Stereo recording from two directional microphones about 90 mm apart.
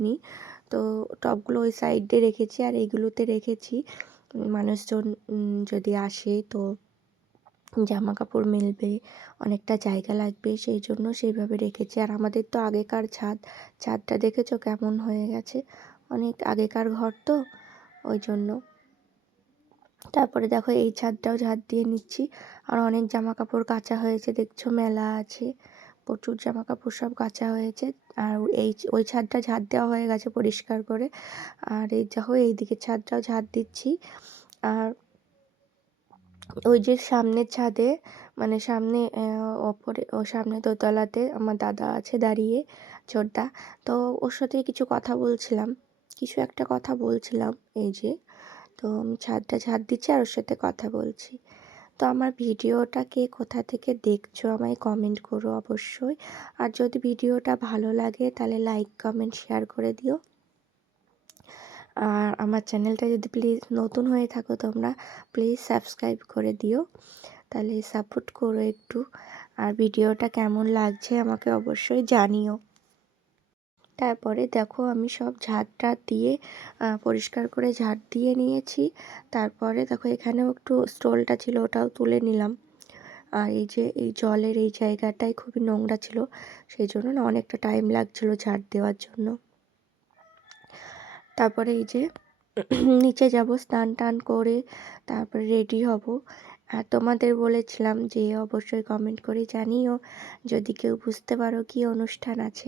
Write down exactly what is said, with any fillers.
নি। তো টবগুলো ওই সাইডে রেখেছি আর এইগুলোতে রেখেছি মানুষজন যদি আসে তো জামা কাপড় মেলবে, অনেকটা জায়গা লাগবে, সেই জন্য সেইভাবে রেখেছি। আর আমাদের তো আগেকার ছাদ, ছাদটা দেখেছো কেমন হয়ে গেছে, অনেক আগেকার ঘর তো ওই জন্য। তারপরে দেখো এই ছাদটাও ঝাড় দিয়ে নিচ্ছি। আর অনেক জামা কাপড় কাচা হয়েছে, দেখছো মেলা আছে, প্রচুর জামা কাপড় সব কাচা হয়েছে। আর এই ওই ছাদটা ঝাড় দেওয়া হয়ে গেছে পরিষ্কার করে। আর এই দেখো এইদিকে ছাদটাও ঝাড় দিচ্ছি। আর ওই যে সামনের ছাদে মানে সামনে ওপরে ও সামনে দোতলাতে আমার দাদা আছে দাঁড়িয়ে, ছোটদা, তো ওর সাথে কিছু কথা বলছিলাম, কিছু একটা কথা বলছিলাম এই যে। তো আমি ছাদটা ঝাড় দিচ্ছি আর ওর সাথে কথা বলছি। তো আমার ভিডিওটাকে কোথা থেকে দেখছো আমায় কমেন্ট করো অবশ্যই। আর যদি ভিডিওটা ভালো লাগে তাহলে লাইক কমেন্ট শেয়ার করে দিও। আর আমার চ্যানেলটা যদি প্লিজ নতুন হয়ে থাকো তোমরা প্লিজ সাবস্ক্রাইব করে দিও, তাহলে সাপোর্ট করো একটু। আর ভিডিওটা কেমন লাগছে আমাকে অবশ্যই জানিও। তারপরে দেখো আমি সব ঝাড়টা দিয়ে পরিষ্কার করে ঝাড় দিয়ে নিয়েছি। তারপরে দেখো এখানেও একটু স্টোলটা ছিল, ওটাও তুলে নিলাম। আর এই যে এই জলের এই জায়গাটাই খুবই নোংরা ছিল, সেই জন্য না অনেকটা টাইম লাগছিলো ঝাড় দেওয়ার জন্য। তারপরে এই যে নিচে যাব, স্নান টান করে তারপরে রেডি হব। আর তোমাদের বলেছিলাম যে অবশ্যই কমেন্ট করে জানিও যদি কেউ বুঝতে পারো কি অনুষ্ঠান আছে।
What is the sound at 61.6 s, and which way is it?
A woman's voice, 40° right (ahead or behind).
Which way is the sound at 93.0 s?
35° right (ahead or behind).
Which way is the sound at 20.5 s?
35° right (ahead or behind).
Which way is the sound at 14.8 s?
20° right (ahead or behind).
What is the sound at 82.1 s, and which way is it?
Speech, 40° right (ahead or behind).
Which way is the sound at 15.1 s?
40° right (ahead or behind).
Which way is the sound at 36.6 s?
35° right (ahead or behind).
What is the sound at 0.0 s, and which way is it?
Speech, 35° right (ahead or behind).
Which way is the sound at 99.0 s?
20° right (ahead or behind).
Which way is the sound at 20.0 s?
40° right (ahead or behind).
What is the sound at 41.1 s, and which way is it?
A woman's voice, 40° right (ahead or behind).